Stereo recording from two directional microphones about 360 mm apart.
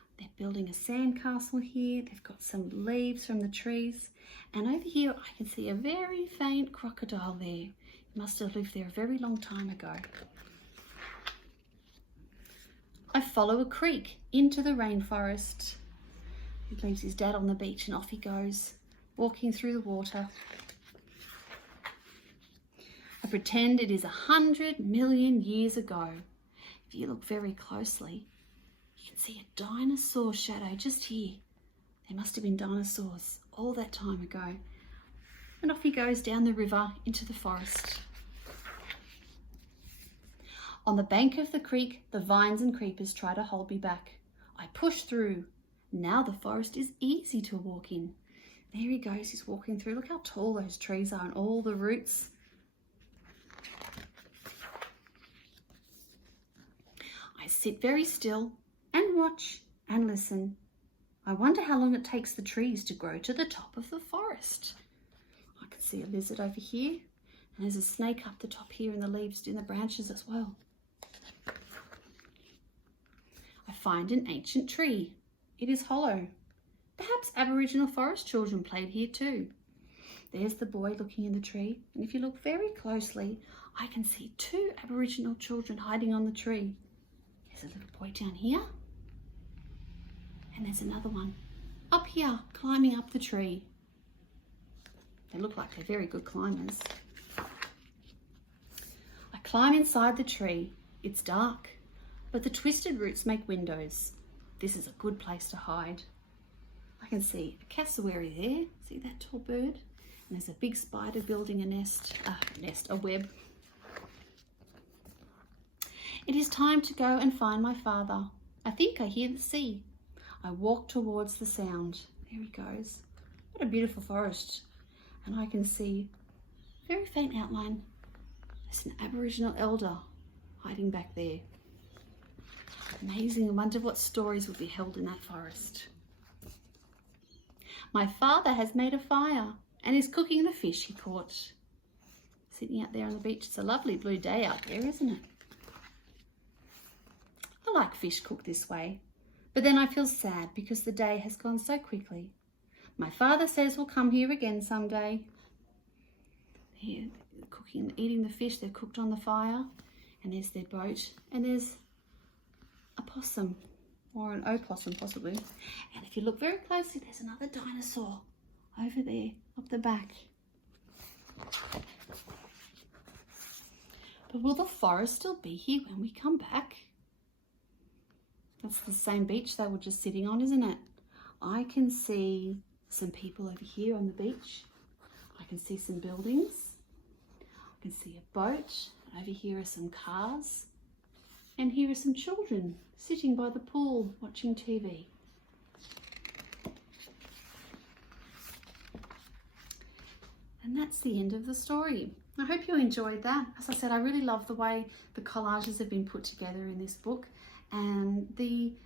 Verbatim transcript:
They're building a sandcastle here. They've got some leaves from the trees. And over here, I can see a very faint crocodile there. It must have lived there a very long time ago. I follow a creek into the rainforest. He leaves his dad on the beach and off he goes, walking through the water. I pretend it is a hundred million years ago. If you look very closely, you can see a dinosaur shadow just here. There must have been dinosaurs all that time ago. And off he goes down the river into the forest. On the bank of the creek, the vines and creepers try to hold me back. I push through. Now the forest is easy to walk in. There he goes, he's walking through. Look how tall those trees are and all the roots. I sit very still and watch and listen. I wonder how long it takes the trees to grow to the top of the forest. I can see a lizard over here, and there's a snake up the top here in the leaves, in the branches as well. I find an ancient tree. It is hollow. Perhaps Aboriginal forest children played here too. There's the boy looking in the tree, and if you look very closely, I can see two Aboriginal children hiding on the tree. There's a little boy down here, and there's another one up here climbing up the tree. They look like they're very good climbers. I climb inside the tree. It's dark, but the twisted roots make windows. This is a good place to hide. I can see a cassowary there. See that tall bird? And there's a big spider building a nest, uh, nest, a web. It is time to go and find my father. I think I hear the sea. I walk towards the sound. There he goes. What a beautiful forest. And I can see a very faint outline. There's an Aboriginal elder hiding back there. Amazing. I wonder what stories will be held in that forest. My father has made a fire and is cooking the fish he caught. Sitting out there on the beach. It's a lovely blue day out there, isn't it? I like fish cooked this way, but then I feel sad because the day has gone so quickly. My father says we'll come here again someday. Here, cooking, eating the fish they've cooked on the fire, and there's their boat, and there's a possum, or an opossum possibly. And if you look very closely, there's another dinosaur over there, up the back. But will the forest still be here when we come back? That's the same beach they were just sitting on, isn't it? I can see some people over here on the beach. I can see some buildings. I can see a boat. Over here are some cars. And here are some children sitting by the pool watching T V. And that's the end of the story. I hope you enjoyed that. As I said, I really love the way the collages have been put together in this book. And the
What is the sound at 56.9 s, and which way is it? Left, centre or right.
Speech, centre.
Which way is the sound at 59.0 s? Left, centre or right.
Left.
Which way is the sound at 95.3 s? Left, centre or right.
Centre.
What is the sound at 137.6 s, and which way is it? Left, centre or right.
Speech, centre.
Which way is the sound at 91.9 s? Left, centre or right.
Centre.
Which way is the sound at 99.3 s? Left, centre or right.
Centre.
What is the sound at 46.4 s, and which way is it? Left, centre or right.
Speech, centre.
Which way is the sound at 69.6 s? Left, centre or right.
Centre.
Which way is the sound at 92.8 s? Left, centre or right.
Centre.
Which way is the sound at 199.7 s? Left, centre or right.
Centre.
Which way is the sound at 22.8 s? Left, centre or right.
Centre.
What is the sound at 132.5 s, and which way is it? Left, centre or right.
Speech, centre.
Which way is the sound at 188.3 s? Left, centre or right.
Centre.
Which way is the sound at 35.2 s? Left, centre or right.
Centre.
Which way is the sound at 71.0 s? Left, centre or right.
Centre.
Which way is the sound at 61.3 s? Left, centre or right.
Centre.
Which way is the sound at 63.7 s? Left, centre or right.
Centre.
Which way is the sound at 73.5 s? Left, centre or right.
Centre.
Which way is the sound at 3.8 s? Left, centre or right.
Centre.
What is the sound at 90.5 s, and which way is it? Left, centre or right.
A woman's voice, centre.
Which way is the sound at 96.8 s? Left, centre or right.
Centre.